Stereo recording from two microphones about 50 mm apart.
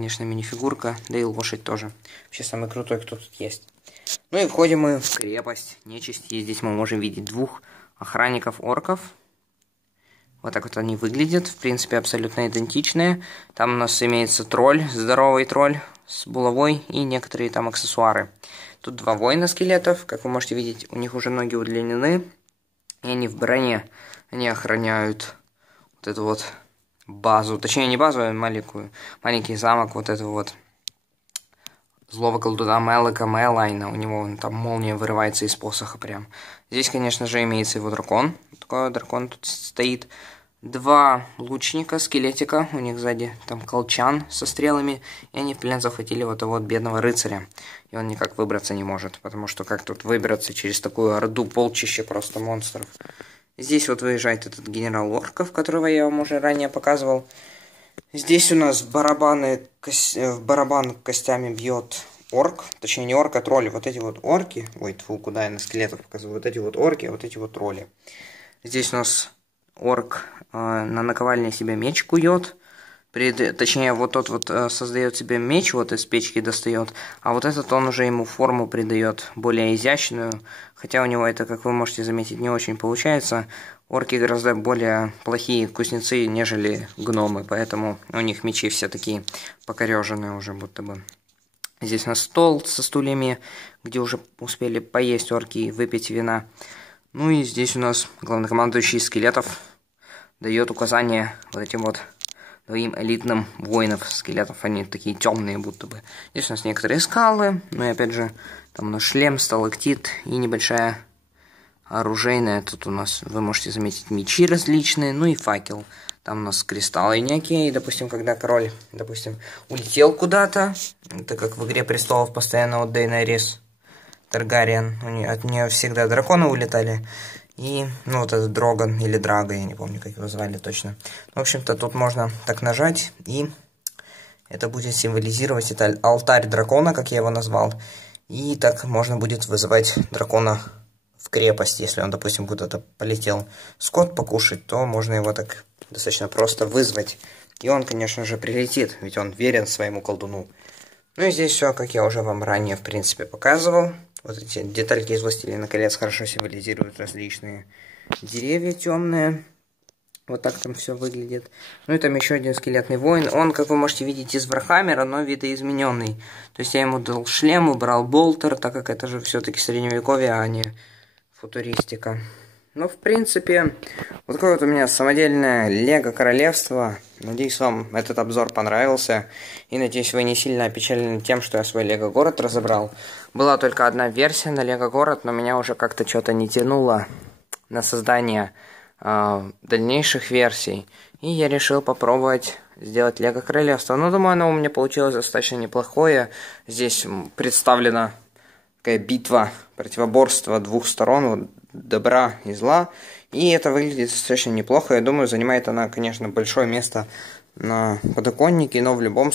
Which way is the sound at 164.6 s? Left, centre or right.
Right.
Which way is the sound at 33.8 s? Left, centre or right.
Centre.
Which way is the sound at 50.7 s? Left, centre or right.
Centre.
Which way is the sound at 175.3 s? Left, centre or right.
Centre.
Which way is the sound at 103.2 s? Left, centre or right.
Centre.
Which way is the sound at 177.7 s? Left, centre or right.
Centre.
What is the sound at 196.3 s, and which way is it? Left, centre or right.
Speech, centre.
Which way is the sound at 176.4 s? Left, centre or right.
Left.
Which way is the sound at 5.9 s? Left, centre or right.
Left.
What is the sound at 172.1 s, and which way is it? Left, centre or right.
Speech, left.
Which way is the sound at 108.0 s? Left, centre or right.
Left.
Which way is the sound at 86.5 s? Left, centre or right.
Centre.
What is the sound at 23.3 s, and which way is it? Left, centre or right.
Speech, left.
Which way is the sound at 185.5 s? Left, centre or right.
Left.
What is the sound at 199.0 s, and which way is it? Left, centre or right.
Speech, centre.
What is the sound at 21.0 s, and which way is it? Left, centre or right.
Speech, left.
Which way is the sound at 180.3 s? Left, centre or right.
Right.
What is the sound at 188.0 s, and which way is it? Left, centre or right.
Speech, left.